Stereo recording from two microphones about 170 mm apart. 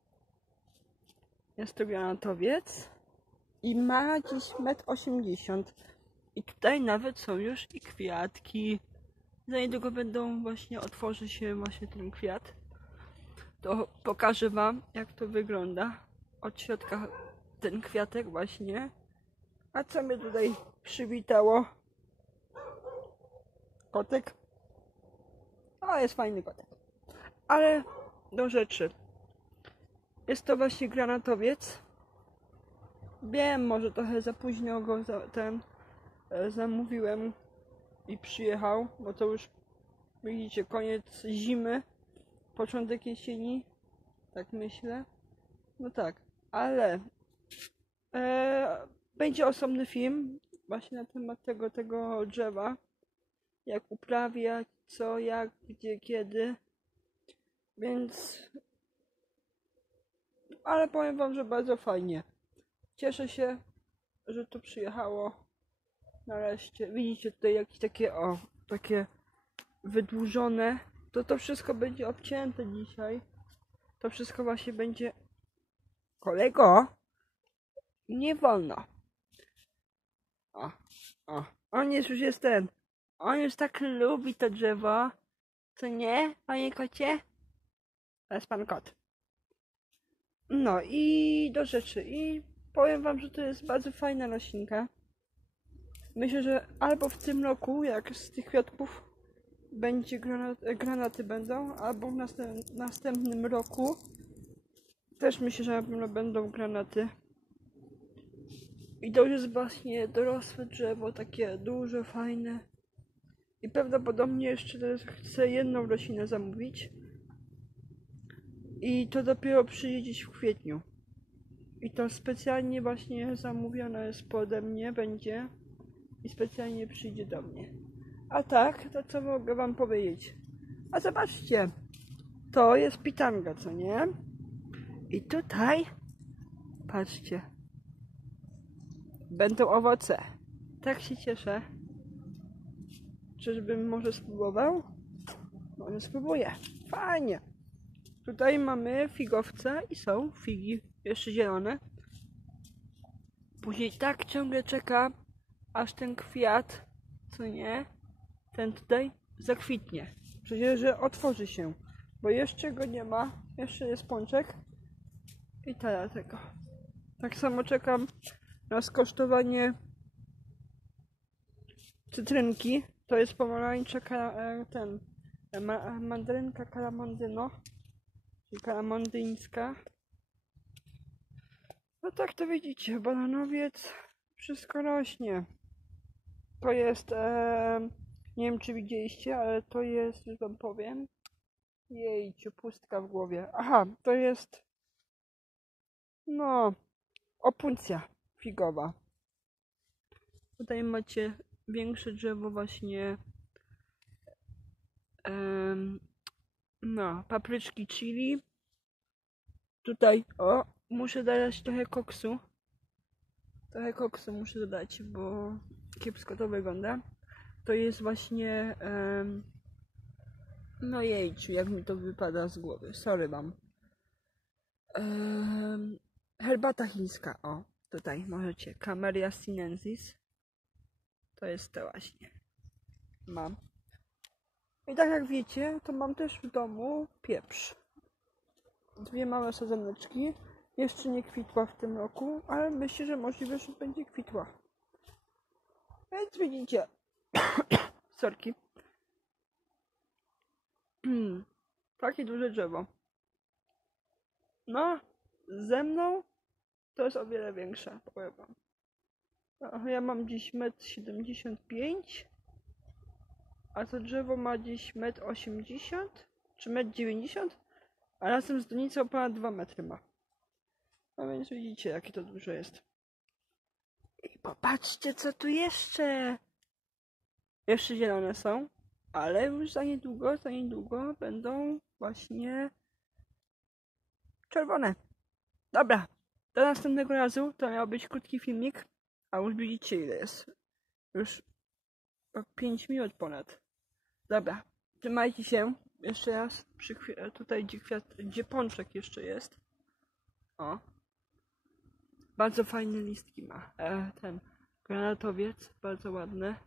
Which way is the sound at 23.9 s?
5° right (ahead or behind).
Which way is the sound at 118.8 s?
5° right (ahead or behind).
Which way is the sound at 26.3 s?
20° left (ahead or behind).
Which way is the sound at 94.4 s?
10° left (ahead or behind).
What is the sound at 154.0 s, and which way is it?
Speech, 10° right (ahead or behind).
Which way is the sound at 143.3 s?
5° left (ahead or behind).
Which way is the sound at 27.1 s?
10° left (ahead or behind).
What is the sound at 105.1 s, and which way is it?
A woman's voice, 5° right (ahead or behind).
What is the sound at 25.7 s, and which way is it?
A woman's voice, 5° left (ahead or behind).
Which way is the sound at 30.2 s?
5° left (ahead or behind).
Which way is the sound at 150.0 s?
10° right (ahead or behind).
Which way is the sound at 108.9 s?
Centre (ahead or behind).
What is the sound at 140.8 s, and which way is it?
Speech, centre (ahead or behind).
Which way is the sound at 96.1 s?
5° left (ahead or behind).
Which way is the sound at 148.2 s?
5° right (ahead or behind).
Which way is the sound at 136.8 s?
5° right (ahead or behind).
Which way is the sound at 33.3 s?
10° left (ahead or behind).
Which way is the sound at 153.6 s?
5° left (ahead or behind).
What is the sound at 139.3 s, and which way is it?
Speech, 20° right (ahead or behind).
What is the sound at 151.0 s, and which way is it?
Speech, centre (ahead or behind).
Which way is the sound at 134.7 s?
5° right (ahead or behind).